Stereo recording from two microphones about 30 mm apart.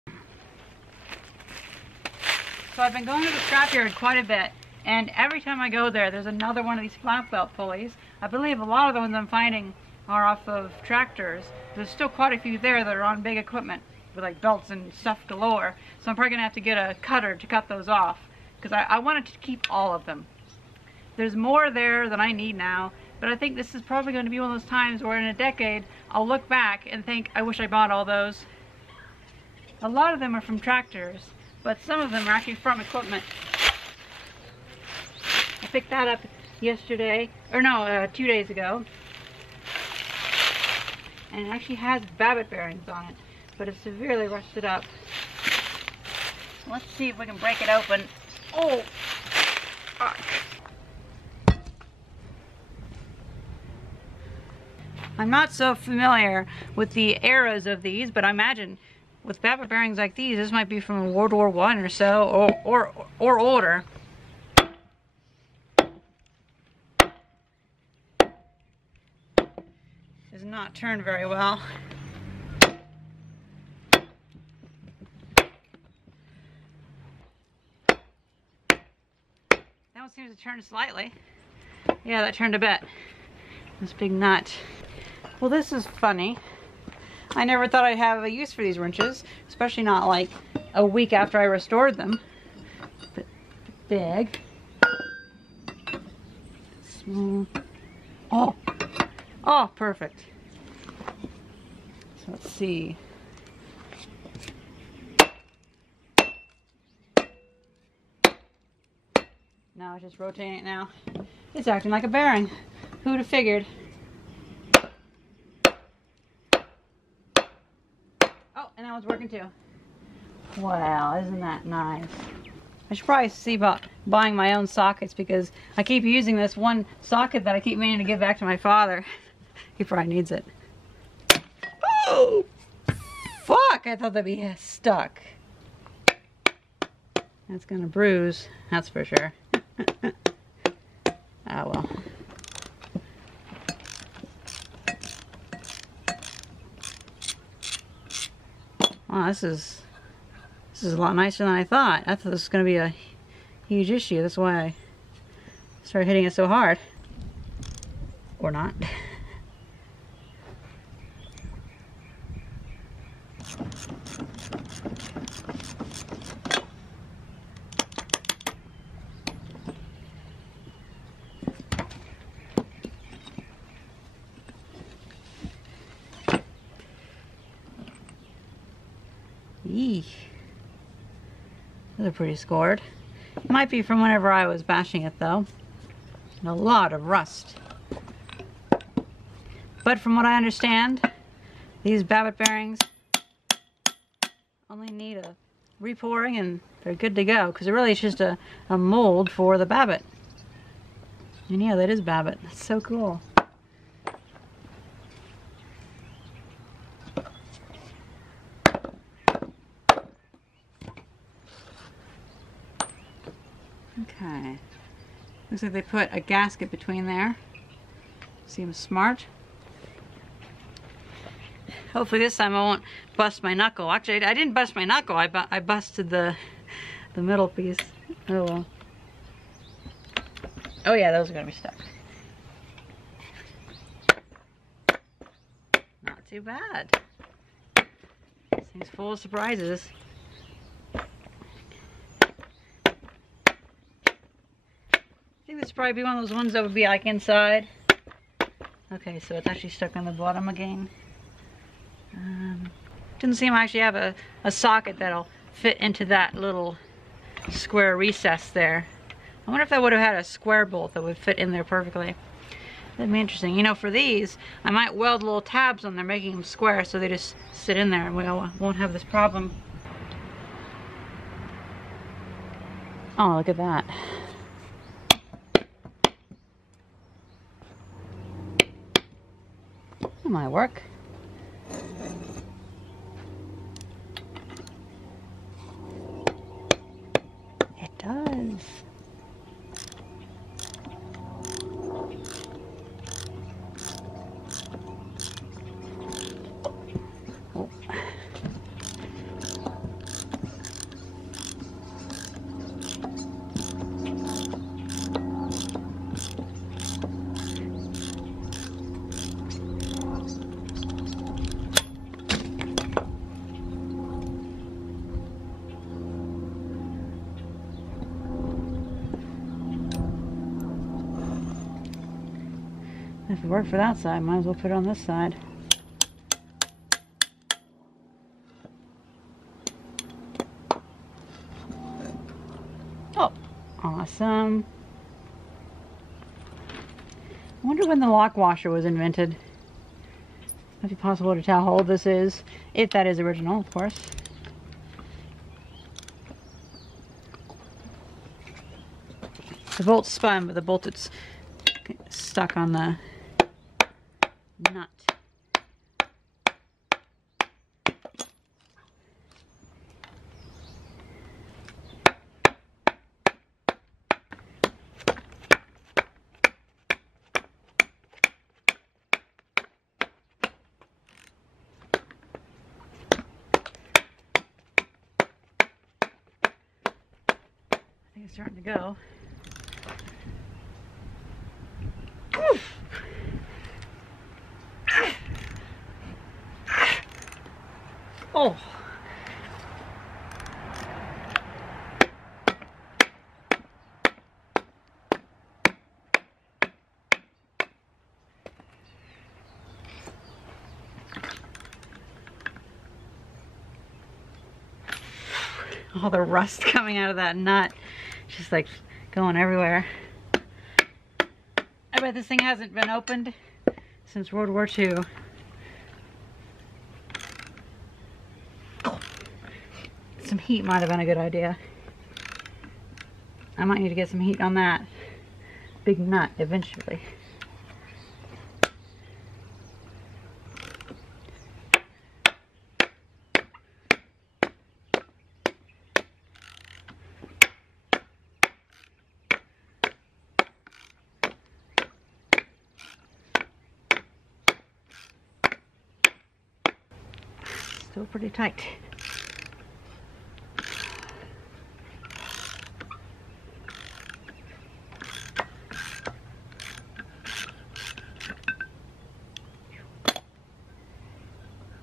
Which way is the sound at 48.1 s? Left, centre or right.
Right.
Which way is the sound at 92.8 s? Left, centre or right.
Centre.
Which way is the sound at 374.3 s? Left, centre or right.
Centre.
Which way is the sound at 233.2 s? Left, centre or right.
Centre.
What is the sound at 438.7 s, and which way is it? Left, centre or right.
Chop, centre.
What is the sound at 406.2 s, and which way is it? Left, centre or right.
Speech, centre.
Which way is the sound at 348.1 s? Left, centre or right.
Right.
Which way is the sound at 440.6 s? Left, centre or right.
Centre.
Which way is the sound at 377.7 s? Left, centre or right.
Centre.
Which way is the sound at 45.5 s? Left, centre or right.
Centre.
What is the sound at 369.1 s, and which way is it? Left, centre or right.
Chop, centre.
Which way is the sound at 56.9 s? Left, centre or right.
Left.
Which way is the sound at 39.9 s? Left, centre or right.
Centre.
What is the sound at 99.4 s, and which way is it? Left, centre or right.
A woman's voice, right.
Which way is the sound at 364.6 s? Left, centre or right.
Centre.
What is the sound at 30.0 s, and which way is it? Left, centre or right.
A woman's voice, centre.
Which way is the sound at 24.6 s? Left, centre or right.
Right.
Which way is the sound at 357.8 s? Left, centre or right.
Centre.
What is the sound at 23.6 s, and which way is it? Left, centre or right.
Speech, right.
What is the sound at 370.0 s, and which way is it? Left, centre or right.
Chopping, centre.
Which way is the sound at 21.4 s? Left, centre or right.
Centre.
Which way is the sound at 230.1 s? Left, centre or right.
Centre.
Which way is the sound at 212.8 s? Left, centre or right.
Centre.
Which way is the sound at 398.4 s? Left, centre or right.
Centre.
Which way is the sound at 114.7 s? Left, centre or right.
Centre.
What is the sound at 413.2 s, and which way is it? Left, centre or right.
Speech, centre.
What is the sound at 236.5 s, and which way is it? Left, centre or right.
Speech, right.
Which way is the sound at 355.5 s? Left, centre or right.
Centre.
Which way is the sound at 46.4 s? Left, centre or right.
Centre.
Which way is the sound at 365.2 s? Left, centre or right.
Centre.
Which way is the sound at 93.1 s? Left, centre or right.
Right.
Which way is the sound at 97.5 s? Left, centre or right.
Right.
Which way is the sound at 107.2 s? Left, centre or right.
Centre.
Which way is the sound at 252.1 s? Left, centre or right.
Centre.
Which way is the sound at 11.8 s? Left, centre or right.
Right.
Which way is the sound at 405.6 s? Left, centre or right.
Centre.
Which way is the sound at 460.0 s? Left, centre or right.
Right.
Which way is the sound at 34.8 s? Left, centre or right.
Right.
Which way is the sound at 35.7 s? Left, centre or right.
Centre.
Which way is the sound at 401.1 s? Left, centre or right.
Centre.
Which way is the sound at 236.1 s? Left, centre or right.
Centre.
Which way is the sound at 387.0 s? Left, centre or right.
Centre.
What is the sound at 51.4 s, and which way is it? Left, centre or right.
Hammer, centre.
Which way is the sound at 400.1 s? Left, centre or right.
Right.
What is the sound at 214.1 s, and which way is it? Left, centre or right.
Speech, centre.